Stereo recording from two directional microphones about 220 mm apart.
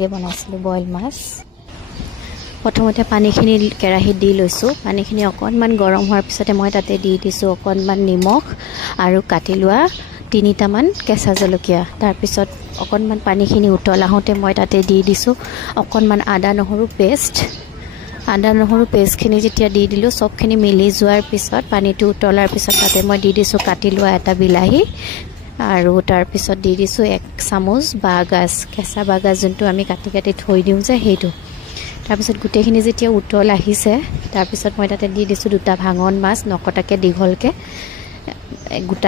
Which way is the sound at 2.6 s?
40° left (ahead or behind).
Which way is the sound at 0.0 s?
20° left (ahead or behind).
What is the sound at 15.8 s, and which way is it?
A woman's voice, 50° left (ahead or behind).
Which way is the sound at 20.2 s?
50° left (ahead or behind).